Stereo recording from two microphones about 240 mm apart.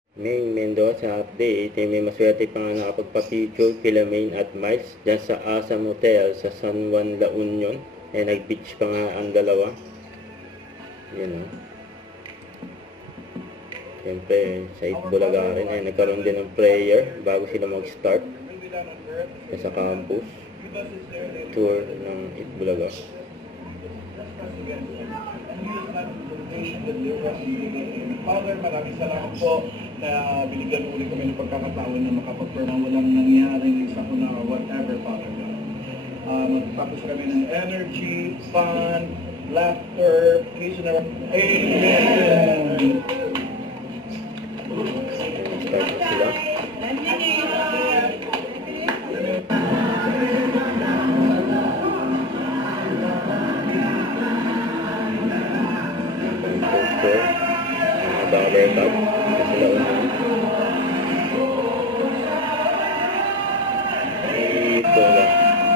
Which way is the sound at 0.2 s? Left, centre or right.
Right.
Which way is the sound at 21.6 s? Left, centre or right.
Right.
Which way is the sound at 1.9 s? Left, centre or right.
Right.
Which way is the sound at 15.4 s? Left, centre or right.
Right.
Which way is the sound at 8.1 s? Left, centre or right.
Right.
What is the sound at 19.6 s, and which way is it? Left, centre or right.
A man's voice, right.